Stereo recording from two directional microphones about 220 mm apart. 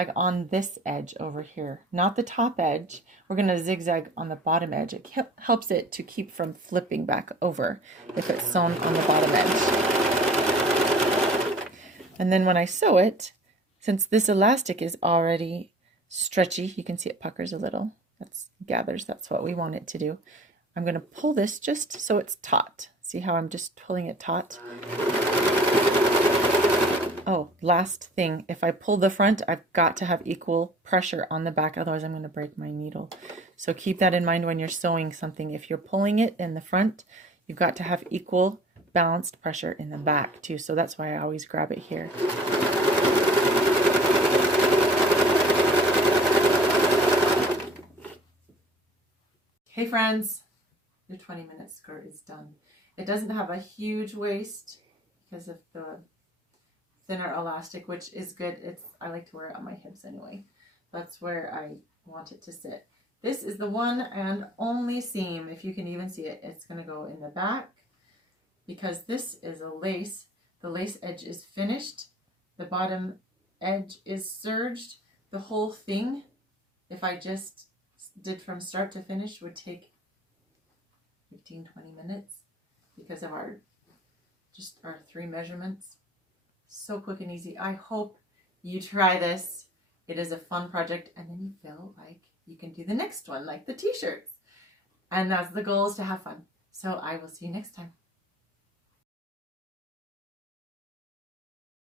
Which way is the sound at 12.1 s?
35° right (ahead or behind).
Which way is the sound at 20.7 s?
40° right (ahead or behind).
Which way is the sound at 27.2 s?
30° right (ahead or behind).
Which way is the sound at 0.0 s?
35° right (ahead or behind).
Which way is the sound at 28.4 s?
35° right (ahead or behind).